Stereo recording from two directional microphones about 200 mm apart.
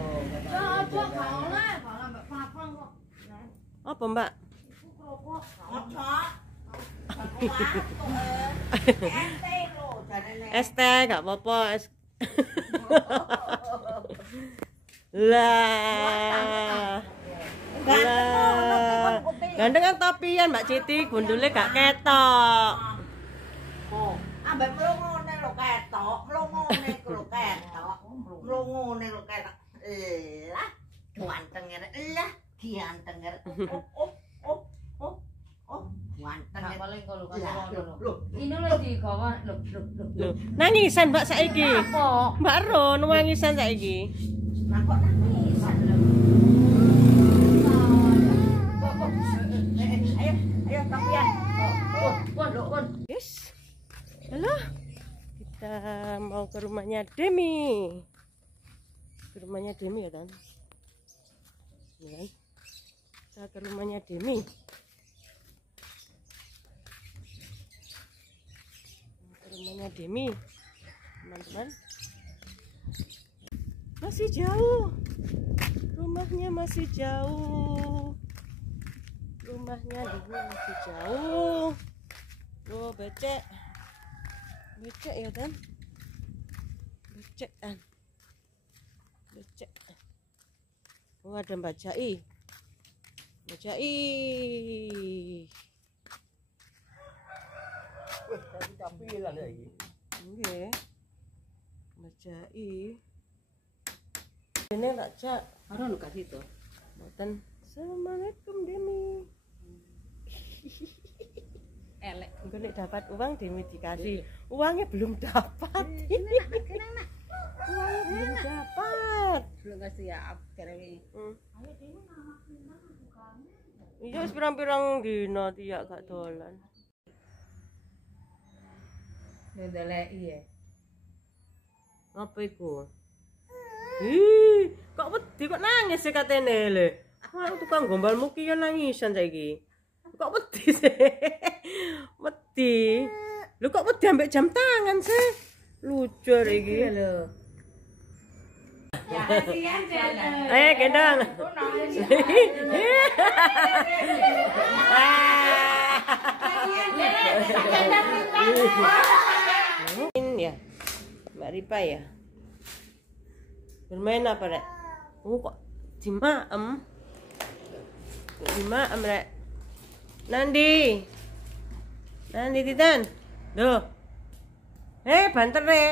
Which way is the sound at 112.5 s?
15° left (ahead or behind).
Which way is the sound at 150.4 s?
5° left (ahead or behind).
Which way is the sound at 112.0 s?
Centre (ahead or behind).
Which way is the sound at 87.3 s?
5° left (ahead or behind).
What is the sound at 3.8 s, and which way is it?
A woman's voice, centre (ahead or behind).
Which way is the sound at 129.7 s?
45° right (ahead or behind).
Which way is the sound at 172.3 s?
Centre (ahead or behind).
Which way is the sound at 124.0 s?
5° left (ahead or behind).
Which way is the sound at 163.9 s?
Centre (ahead or behind).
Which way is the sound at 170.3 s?
Centre (ahead or behind).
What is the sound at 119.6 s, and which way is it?
Speech, 15° right (ahead or behind).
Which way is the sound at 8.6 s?
Centre (ahead or behind).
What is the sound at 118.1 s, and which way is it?
Speech, 10° right (ahead or behind).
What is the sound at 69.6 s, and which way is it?
Bird, 10° left (ahead or behind).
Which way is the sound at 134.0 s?
Centre (ahead or behind).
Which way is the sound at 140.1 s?
5° left (ahead or behind).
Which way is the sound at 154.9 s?
5° left (ahead or behind).